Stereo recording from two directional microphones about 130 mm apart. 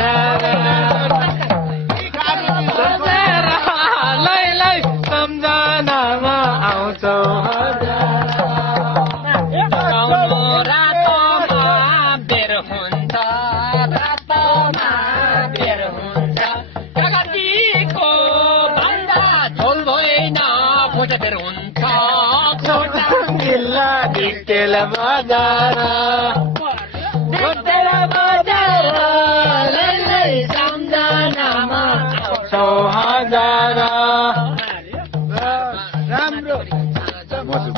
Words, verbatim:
संसारलाई सम्झनामा आउँछौ रातोमा बेर हुन्छ रातोमा बेर हुन्छ काकाजीको भन्दा झोल भएन खोजा बेर हुन्छ गिल्ला डिक्टेल बजार डिक्टेल बजार लैलै सम्झनामा आउँछौ हजार राम्रो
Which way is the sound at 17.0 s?
50° left (ahead or behind).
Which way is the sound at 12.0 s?
45° left (ahead or behind).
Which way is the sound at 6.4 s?
10° right (ahead or behind).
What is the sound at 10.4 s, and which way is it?
Music, 40° left (ahead or behind).